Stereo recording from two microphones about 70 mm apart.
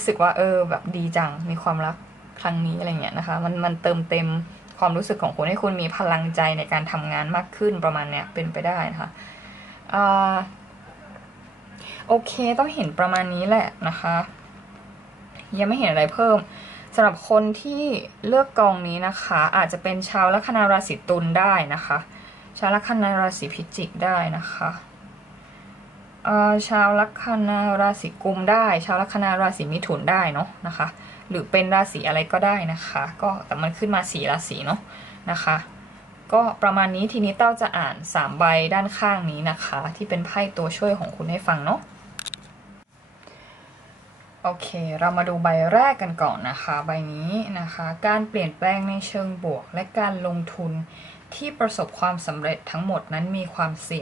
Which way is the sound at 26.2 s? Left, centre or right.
Right.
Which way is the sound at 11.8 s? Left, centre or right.
Right.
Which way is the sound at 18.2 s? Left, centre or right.
Right.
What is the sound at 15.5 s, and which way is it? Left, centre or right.
A woman's voice, right.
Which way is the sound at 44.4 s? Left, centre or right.
Right.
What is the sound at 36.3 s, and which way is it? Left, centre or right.
A woman's voice, right.